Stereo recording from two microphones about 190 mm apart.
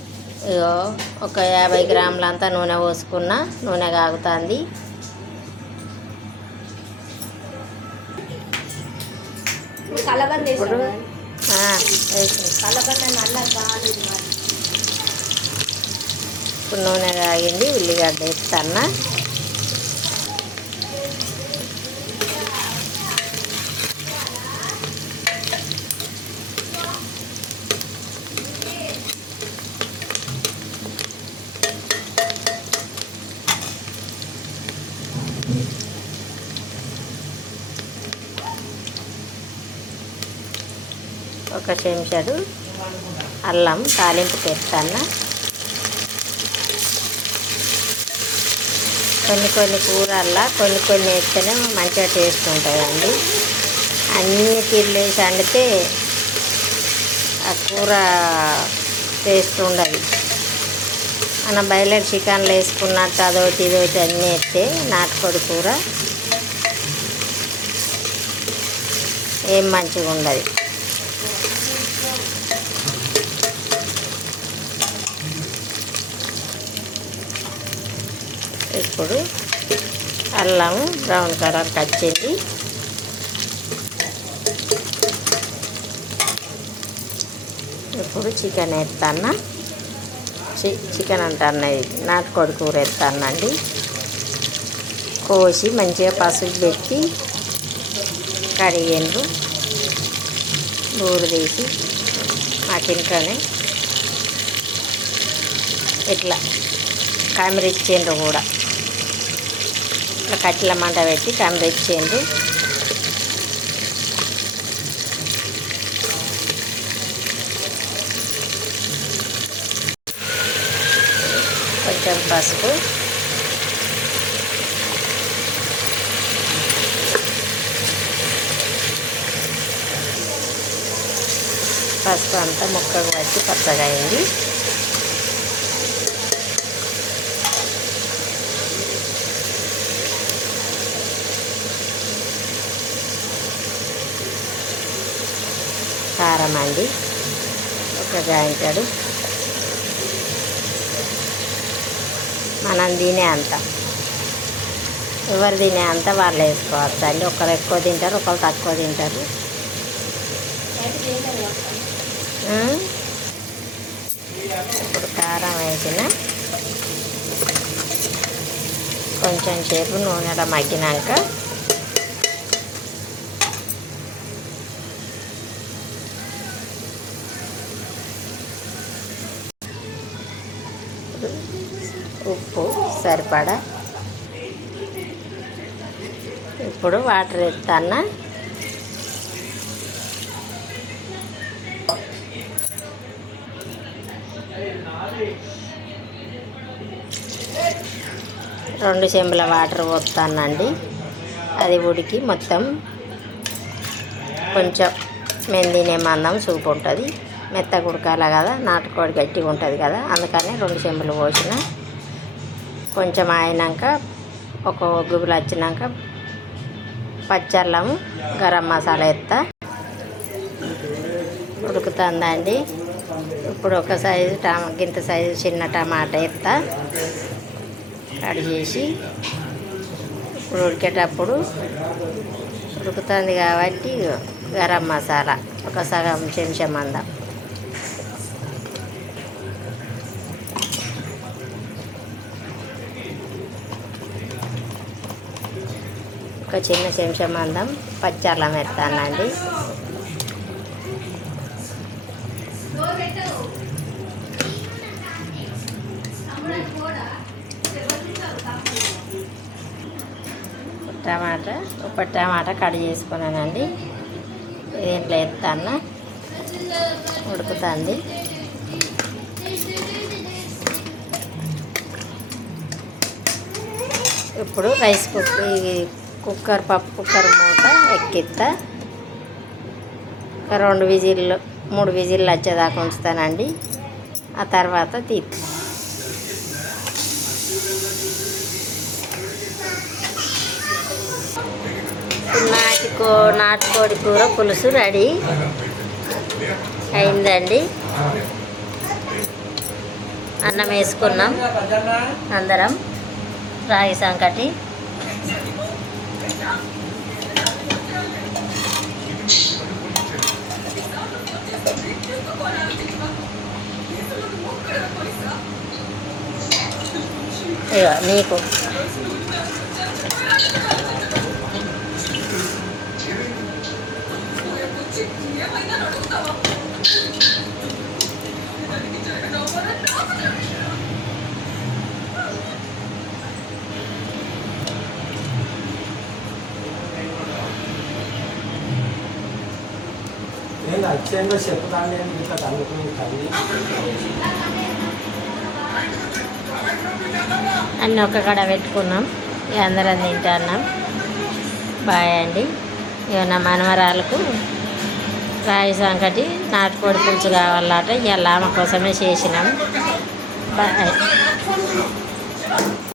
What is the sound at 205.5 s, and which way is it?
A woman's voice, 10° left (ahead or behind).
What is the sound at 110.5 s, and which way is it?
Speech, centre (ahead or behind).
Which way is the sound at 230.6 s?
Centre (ahead or behind).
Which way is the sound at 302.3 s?
10° right (ahead or behind).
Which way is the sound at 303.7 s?
5° right (ahead or behind).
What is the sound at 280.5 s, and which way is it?
A woman's voice, 5° left (ahead or behind).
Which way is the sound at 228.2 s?
5° left (ahead or behind).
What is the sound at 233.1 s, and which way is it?
A woman's voice, 5° left (ahead or behind).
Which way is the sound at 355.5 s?
Centre (ahead or behind).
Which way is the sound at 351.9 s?
Centre (ahead or behind).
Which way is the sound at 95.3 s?
20° left (ahead or behind).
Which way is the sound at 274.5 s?
Centre (ahead or behind).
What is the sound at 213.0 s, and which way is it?
A woman's voice, 10° left (ahead or behind).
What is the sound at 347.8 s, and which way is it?
Speech, 5° right (ahead or behind).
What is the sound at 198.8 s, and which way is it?
Speech, 15° left (ahead or behind).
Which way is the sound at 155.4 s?
10° left (ahead or behind).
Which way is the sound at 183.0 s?
15° left (ahead or behind).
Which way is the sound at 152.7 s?
10° left (ahead or behind).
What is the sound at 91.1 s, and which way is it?
Speech, 10° left (ahead or behind).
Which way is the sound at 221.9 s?
Centre (ahead or behind).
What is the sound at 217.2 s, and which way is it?
A woman's voice, 15° left (ahead or behind).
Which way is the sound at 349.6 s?
5° right (ahead or behind).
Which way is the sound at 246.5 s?
10° left (ahead or behind).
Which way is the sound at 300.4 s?
5° right (ahead or behind).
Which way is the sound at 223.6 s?
Centre (ahead or behind).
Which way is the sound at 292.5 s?
10° left (ahead or behind).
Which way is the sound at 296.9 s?
Centre (ahead or behind).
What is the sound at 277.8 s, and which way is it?
A woman's voice, 10° left (ahead or behind).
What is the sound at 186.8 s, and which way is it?
Speech, 10° left (ahead or behind).